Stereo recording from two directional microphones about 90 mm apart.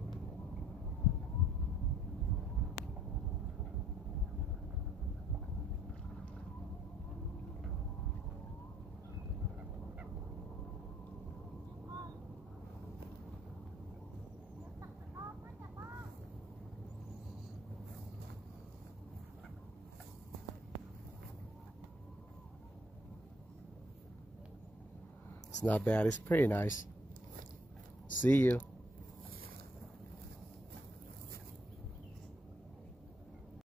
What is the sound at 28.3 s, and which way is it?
Speech, 20° left (ahead or behind).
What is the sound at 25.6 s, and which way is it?
Speech, 15° left (ahead or behind).